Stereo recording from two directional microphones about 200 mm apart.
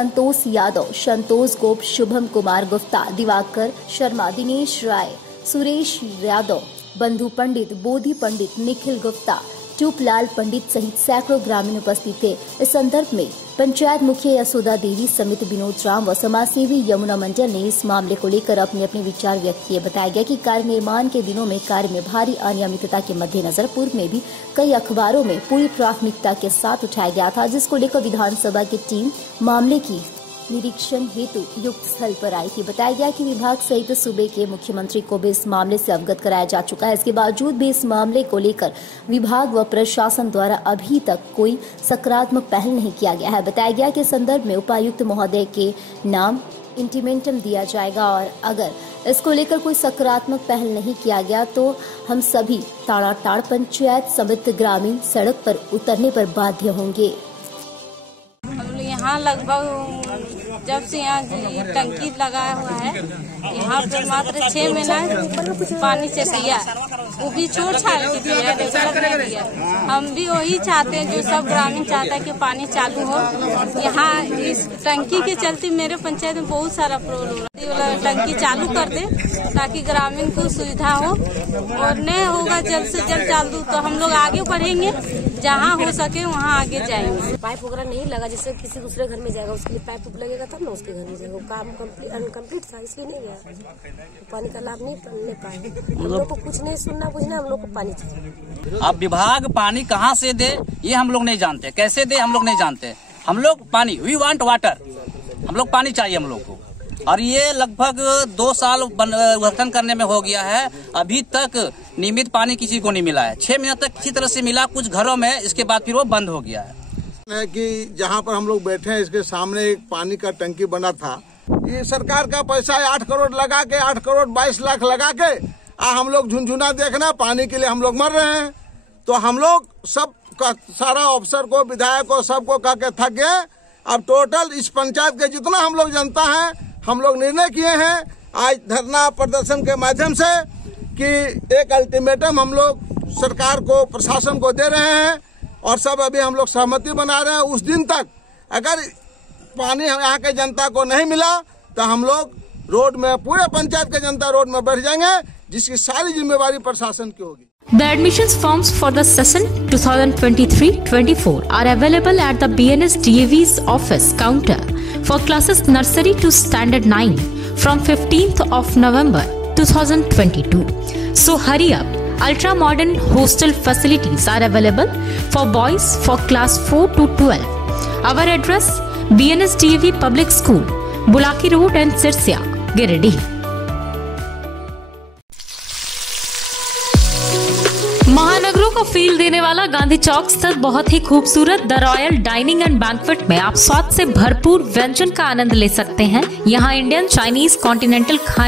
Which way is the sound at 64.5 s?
Centre (ahead or behind).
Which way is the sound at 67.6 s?
60° right (ahead or behind).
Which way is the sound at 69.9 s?
Centre (ahead or behind).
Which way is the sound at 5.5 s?
20° left (ahead or behind).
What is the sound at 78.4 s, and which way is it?
A woman's voice, centre (ahead or behind).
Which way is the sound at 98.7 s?
Centre (ahead or behind).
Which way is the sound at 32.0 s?
20° left (ahead or behind).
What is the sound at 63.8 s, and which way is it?
Speech, 35° right (ahead or behind).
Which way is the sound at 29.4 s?
10° left (ahead or behind).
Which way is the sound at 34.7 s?
20° left (ahead or behind).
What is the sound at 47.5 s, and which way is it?
A woman's voice, 20° left (ahead or behind).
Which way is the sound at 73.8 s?
5° right (ahead or behind).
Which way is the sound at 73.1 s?
45° right (ahead or behind).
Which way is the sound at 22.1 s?
25° left (ahead or behind).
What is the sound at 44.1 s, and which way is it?
A woman's voice, 20° left (ahead or behind).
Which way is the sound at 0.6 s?
20° left (ahead or behind).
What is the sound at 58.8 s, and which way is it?
Speech, centre (ahead or behind).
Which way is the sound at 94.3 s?
15° right (ahead or behind).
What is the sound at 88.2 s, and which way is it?
Speech, 10° right (ahead or behind).